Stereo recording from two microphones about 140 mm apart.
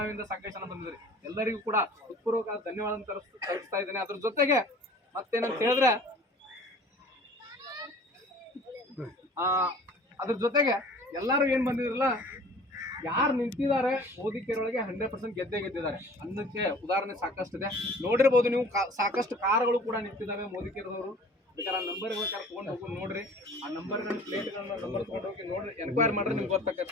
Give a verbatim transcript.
ಸಾಕಷ್ಟು ಬಂದಿದ್ರಿ. ಎಲ್ಲರಿಗೂ ಕೂಡ ಹೃತ್ಪೂರ್ವಕ ಧನ್ಯವಾದ ತಲುಪಿಸ್ತಾ ಇದ್ದೇನೆ. ಅದ್ರ ಜೊತೆಗೆ ಮತ್ತೇನಂತ ಹೇಳಿದ್ರೆ ಆ ಅದ್ರ ಜೊತೆಗೆ ಎಲ್ಲರೂ ಏನ್ ಬಂದಿದ್ರಲ್ಲ, ಯಾರು ನಿಂತಿದ್ದಾರೆ ಮೋದಿಕೆರೊಳಗೆ ಹಂಡ್ರೆಡ್ ಪರ್ಸೆಂಟ್ ಗೆದ್ದೇ ಗೆದ್ದಿದ್ದಾರೆ ಅನ್ನೋಕ್ಕೆ ಉದಾಹರಣೆ ಸಾಕಷ್ಟು ಇದೆ. ನೋಡಿರ್ಬೋದು ನೀವು, ಸಾಕಷ್ಟು ಕಾರುಗಳು ಕೂಡ ನಿಂತಿದ್ದಾವೆ ಮೋದಿಕೆರದವರು. ಬೇಕಾದ್ರೆ ಆ ನಂಬರ್ ಬೇಕಾದ್ರೆ ತೊಗೊಂಡು ಹೋಗಿ ನೋಡ್ರಿ, ಆ ನಂಬರ್ಗಳನ್ನ ಪ್ಲೇಟ್ಗಳನ್ನ ನಂಬರ್ ತೊಗೊಂಡು ಹೋಗಿ ನೋಡ್ರಿ, ಎನ್ಕ್ವೈರಿ ಮಾಡ್ರಿ, ನಿಮ್ಗೆ ಗೊತ್ತಾಗತ್ತೆ.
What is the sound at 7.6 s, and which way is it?
Children playing, 30° right (ahead or behind).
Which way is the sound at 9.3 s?
15° right (ahead or behind).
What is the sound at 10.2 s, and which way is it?
A man's voice, 25° right (ahead or behind).